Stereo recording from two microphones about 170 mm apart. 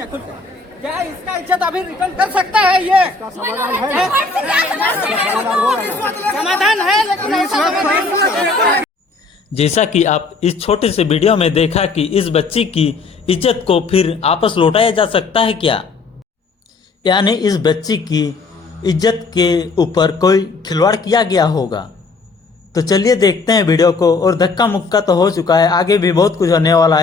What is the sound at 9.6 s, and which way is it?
A man's voice, 40° left (ahead or behind).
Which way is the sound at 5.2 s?
5° right (ahead or behind).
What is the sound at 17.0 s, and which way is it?
A man's voice, 25° left (ahead or behind).